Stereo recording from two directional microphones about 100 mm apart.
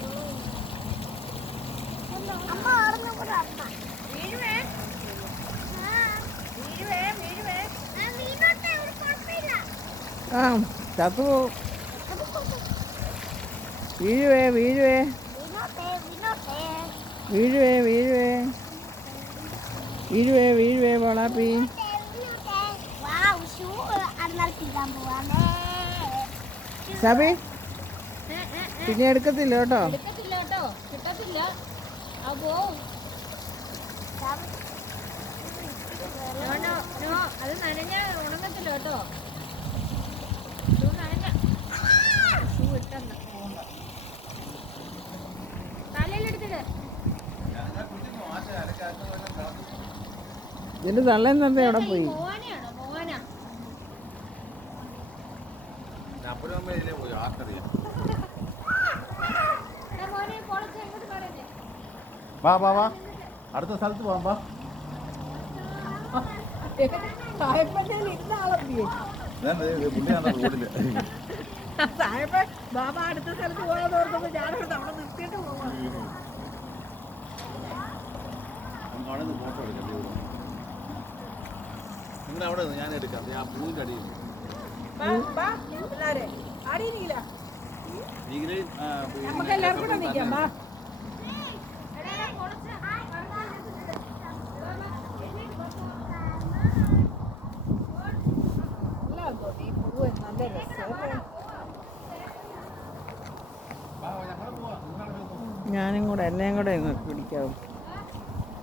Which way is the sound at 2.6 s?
25° right (ahead or behind).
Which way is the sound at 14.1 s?
20° right (ahead or behind).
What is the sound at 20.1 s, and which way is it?
Speech, 60° right (ahead or behind).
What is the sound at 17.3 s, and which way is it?
Speech, 40° right (ahead or behind).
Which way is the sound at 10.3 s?
15° right (ahead or behind).